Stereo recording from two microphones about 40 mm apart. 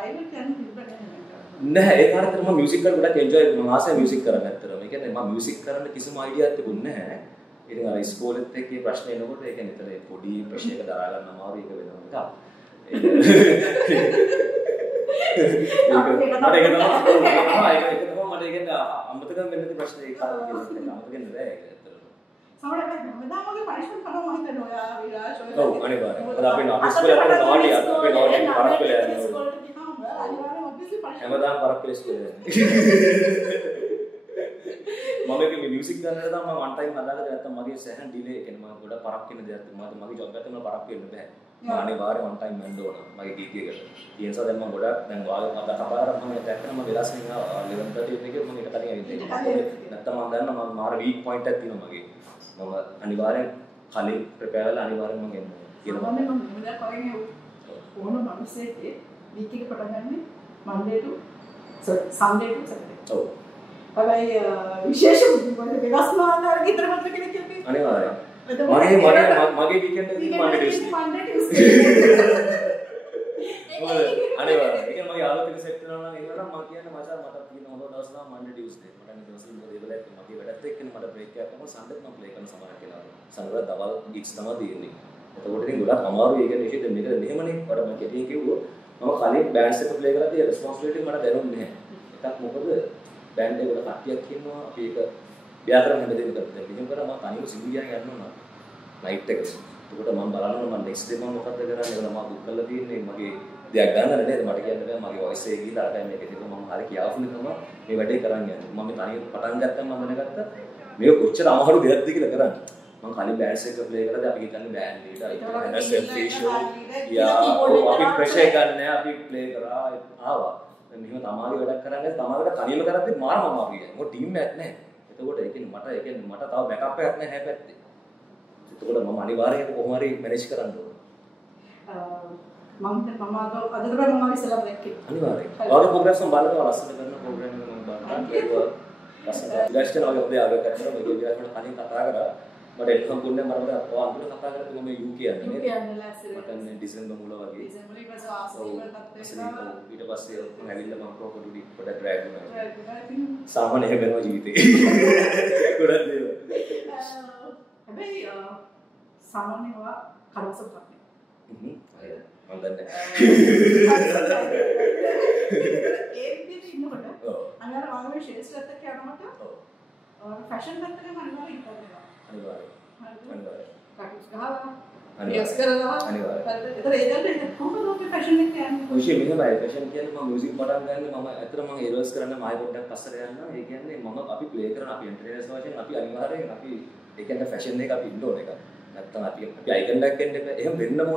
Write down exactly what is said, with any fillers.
නෑ ඒ කාර්යයට මම මියුසික් කරන්න ගොඩක් එන්ජොයි මම ආසයි මියුසික් කරන්න ඇත්තටම. ඒ කියන්නේ මම මියුසික් කරන්න කිසිම අයිඩියාවක් තිබුණේ නැහැ. ඉතින් අර ඉස්කෝලෙත් එක්ක මේ ප්‍රශ්න එනකොට ඒ කියන්නේ ඒතර පොඩි ප්‍රශ්නයක දරා ගන්න අමාරු එක වෙනවා නේද? ඒක මට ඒක තමයි ඒක තමයි මට ඒ කියන්නේ අමතකම් වෙන්න ප්‍රශ්නේ ඒ කාර්යය කියලා අමතකෙන්න බෑ ඒක ඇත්තටම. සමහරවිට මම වගේ පරිශ්‍රම කරනවා මම හිතනවා ඔයා විලාශ ඔය ඔව් අනිවාර්යයෙන්. අද අපි ඉස්කෝලේ අපේ නෝටි අපේ නෝටි පරක් වෙලා යනවා. ඉස්කෝලේ ගියාම අනිවාර්යයෙන් ඔබ්වියස්ලි පරිශ්‍රම හැමදාම පරක් වෙලා ඉස්කෝලේ යනවා. මම මේ මියුසික් ගන්නට තමයි මම වන් ටයිම් හදාගත්තා නැත්තම් මගේ සෑහන් ඩිලේ කියන්නේ මම ගොඩක් පරක් වෙන දෙයක් මම මගේ ජොබ් එකත් මම පරක් වෙන්න බෑ. මම අනිවාර්යයෙන් වන් ටයිම් යන්න ඕන මගේ ගීතයකට. ඒ නිසා දැන් මම ගොඩක් දැන් වාගේ මම කපාරක් මම දැක්කම මම වෙලාසින් eleven thirty එකේ මම එක තනියෙන් ඇවිත් නැත්තම් මම දන්නවා මම මාර වීක් පොයින්ට් එකක් තියෙනවා මගේ. මම අනිවාර්යෙන් කලින් ප්‍රෙපෙයාර් වෙලා අනිවාර්යෙන් මම එන්න කියලා. මම මම දැන් කොහෙන්ද ඕන මිනිස්සෙක්ගේ වීක් එක පටන් ගන්නේ Monday to Sunday to Saturday. ඔව්. හැබැයි විශේෂ වෙනස්ම ආකාරයක ඉතර මත කෙනෙක් කියන්නේ අනිවාර්යයෙන්. මගේ මගේ මගේ වීකෙන්ඩ් එකේ Monday Tuesday. Monday Tuesday. අනිවාර්යයෙන්. ඒක මගේ ආලෝකෙක සෙට් කරනවා නම් ඒකට මම කියන්නේ මචං මට තියෙන හොඳ දවස් නම් Monday Tuesday. මට මේ දවස්වල මොකද ඒවලත් මගේ වැඩත් එක්කනේ මට බ්‍රේක් එකක් කරනවා Sunday මම ප්ලේ කරන සමහර කියලා. Sunday දවල් ගිග්ස් තමයි දෙන්නේ. එතකොට ඉතින් ගොඩක් අමාරුයි ඒක නිෂේධ මේක මෙහෙමනේ මට මම කෙටියෙන් කිව්වොත් මම කලින් බෑන්ඩ්ස් එක ප්ලේ කරද්දී රෙස්පොන්සිබිලිටි මට දැනුන්නේ නැහැ. එකක් මොකද බෑන්ඩ් එක වල කට්ටියක් ඉන්නවා අපි ඒක ව්‍යාකරණ හැම දෙයක් කරලා මෙහෙම කරා මම තනියම සිංගියා යන්න ඕන නයිට් එකට. ඒකට මම බලනවා මම නෙක්ස්ට් ඩේ මම මොකද්ද කරන්නේ කියලා මම බුක් කරලා තියෙන්නේ මගේ දෙයක් ගන්න නේද මට කියන්න බෑ මගේ වොයිස් එක ගිහලා අර ටයිම් එකේ තිබ්බ මම හරිය කියාවුනේ තමයි මේ වැඩේ කරන්න යන්නේ. මම මේ තනියම පටන් ගත්තම මම දැනගත්තා මේක කොච්චර අමාරු දෙයක්ද කියලා කරන්න. මම කලින් බෑන්ඩ්ස් එක ප්ලේ කරද්දී අපි හිතන්නේ බෑන්ඩ් එකට ඒක ස්ටෙප්ෂන් යා අපි ප්‍රෙෂර් ගන්න නෑ අපි ප්ලේ කරා ආවා. මෙහෙම තමාරි වැඩක් කරන්නේ තමාරට තනියම කරද්දී මාරම අමාරුයි. මොකද ටීම් එකක් නැහැ. එතකොට ඒ කියන්නේ මට ඒ කියන්නේ මට තව බෑකප් එකක් නැහැ හැ පැත්තේ. එතකොට මම අනිවාර්යයෙන් කොහොම හරි මැනේජ් කරන්න ඕන. මම මම අද අද තමයි මම ඉස්සලා දැක්කේ. අනිවාර්යයෙන්. ඔයාගේ ප්‍රෝග්‍රෑම්ස් නම් බලනවා ලස්සන කරන ප්‍රෝග්‍රෑම් එක මම බලනවා. ඒක ලස්සන. ඉලස්ට්‍රේෂන් වගේ හොඳ ආවෙක් අතර මේක විදිහට කලින් කතා කරා. මට එක්කම් දුන්නේ මම ඔය අන්තිම කතා කරද්දී මම යූ කියන්නේ නේද? යූ කියන්නේ ලැස්සේ. මට නේ ඩිසෙම්බර් මුල වගේ. ඩිසෙම්බර් ඊට පස්සේ ආසීවර් තත්ත්වයක ඊට පස්සේ මම ඇවිල්ලා මම ප්‍රොපර්ටි පොඩක් ඩ්‍රැග් වුණා. ඩ්‍රැග් වුණා ඉතින් සාමාන්‍ය හැබැයි ජීවිතේ. ගොඩක් දේවල්. හැබැයි සාමාන්‍යව කරවසක් නැහැ. හ්ම්. හරි. මම දන්නේ. ඒ විදිහට ඉන්නකොට අනිවාර්ය ආගමේ ෂේර්ස් එකක් යනකොට ඔව්. ෆැෂන් පැත්තටම අනිවාර්ය ඉන්නවා. අනිවාර්යයෙන් අනිවාර්යයෙන් කටුස් ගහලා රියස් කරලා අනිවාර්යයෙන් ඒතර ඒකට කොහොමද ඔබේ ෆැෂන් එක යන්නේ ඔය මෙහෙමයි ෆැෂන් කියන්නේ මම මියුසික් පටන් ගන්න මම ඇත්තට මම ඒරෝස් කරන්න මායි පොඩ්ඩක් පස්සට යනවා ඒ කියන්නේ මම අපි ප්ලේ කරන අපි එන්ටර්ටේනර්ස් වශයෙන් අපි අනිවාර්යයෙන් අපි ඒ කියන්නේ ෆැෂන් එක අපි ඉන්න ඕන එක නැත්තම් අපි අපි අයිකන් එකක් වෙන්න එහෙම වෙන්න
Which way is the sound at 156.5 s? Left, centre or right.
Left.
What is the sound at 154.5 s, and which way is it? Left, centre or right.
A man's voice, left.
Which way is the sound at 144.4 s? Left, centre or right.
Right.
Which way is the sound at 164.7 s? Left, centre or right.
Left.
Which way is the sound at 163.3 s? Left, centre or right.
Centre.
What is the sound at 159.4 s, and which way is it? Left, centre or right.
Speech, centre.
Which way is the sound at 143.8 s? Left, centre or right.
Right.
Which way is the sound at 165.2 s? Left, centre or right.
Left.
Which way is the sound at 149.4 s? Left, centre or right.
Centre.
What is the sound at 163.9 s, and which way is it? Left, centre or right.
A man's voice, left.